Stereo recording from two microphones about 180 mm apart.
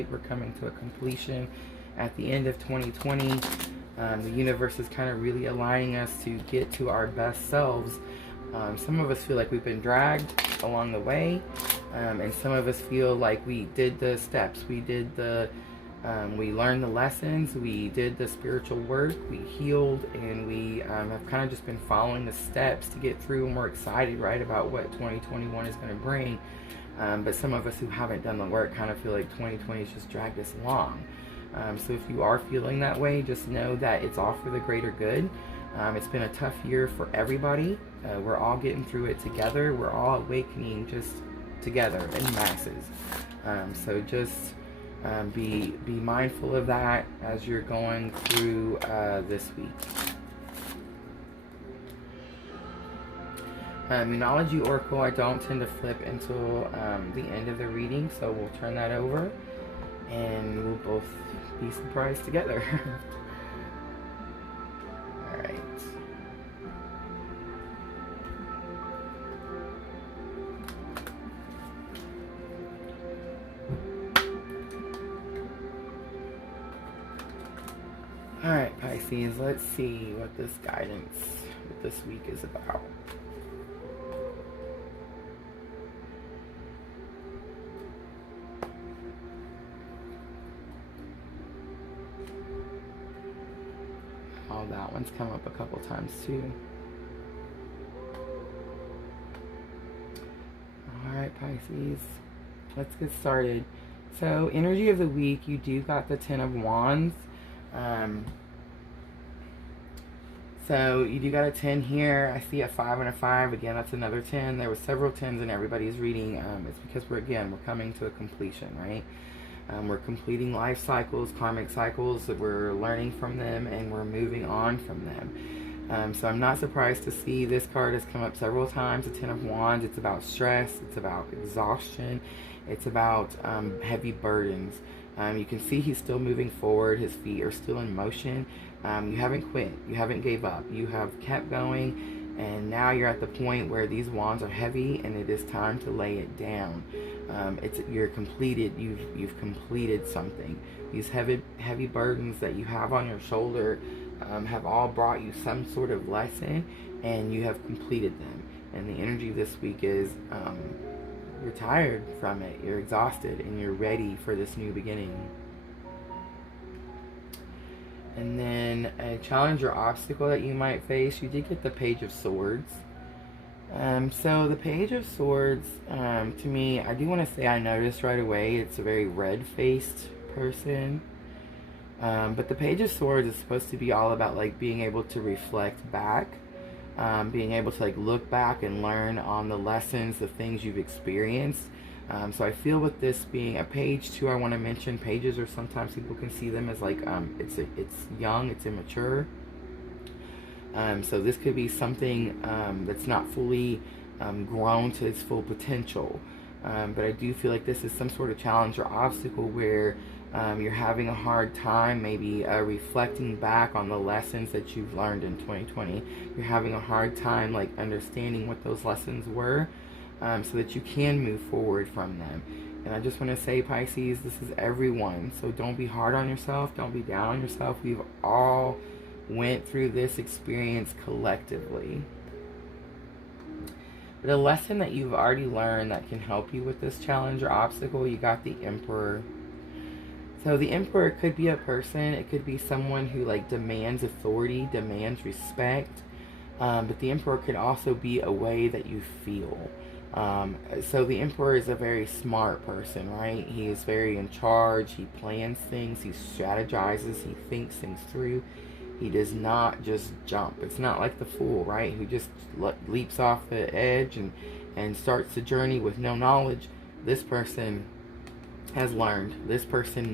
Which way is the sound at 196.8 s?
40° left (ahead or behind).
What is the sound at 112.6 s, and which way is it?
Speech, 40° left (ahead or behind).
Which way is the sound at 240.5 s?
45° left (ahead or behind).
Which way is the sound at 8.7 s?
50° left (ahead or behind).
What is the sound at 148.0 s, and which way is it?
Speech, 45° left (ahead or behind).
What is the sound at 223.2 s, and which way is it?
Speech, 50° left (ahead or behind).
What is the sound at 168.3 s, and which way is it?
Speech, 45° left (ahead or behind).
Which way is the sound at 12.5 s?
55° left (ahead or behind).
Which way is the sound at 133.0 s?
45° left (ahead or behind).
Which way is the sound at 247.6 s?
35° left (ahead or behind).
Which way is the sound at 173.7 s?
50° left (ahead or behind).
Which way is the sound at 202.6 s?
45° left (ahead or behind).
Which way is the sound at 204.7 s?
45° left (ahead or behind).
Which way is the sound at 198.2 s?
45° left (ahead or behind).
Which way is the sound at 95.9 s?
30° left (ahead or behind).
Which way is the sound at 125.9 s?
45° left (ahead or behind).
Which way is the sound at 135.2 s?
45° left (ahead or behind).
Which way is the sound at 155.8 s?
40° left (ahead or behind).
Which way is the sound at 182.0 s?
45° left (ahead or behind).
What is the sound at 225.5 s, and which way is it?
Speech, 45° left (ahead or behind).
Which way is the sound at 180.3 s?
40° left (ahead or behind).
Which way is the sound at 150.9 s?
45° left (ahead or behind).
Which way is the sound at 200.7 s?
45° left (ahead or behind).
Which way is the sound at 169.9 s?
45° left (ahead or behind).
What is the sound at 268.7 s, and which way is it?
Speech, 40° left (ahead or behind).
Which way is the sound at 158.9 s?
45° left (ahead or behind).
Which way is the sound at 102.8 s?
40° left (ahead or behind).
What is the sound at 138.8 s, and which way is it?
Speech, 45° left (ahead or behind).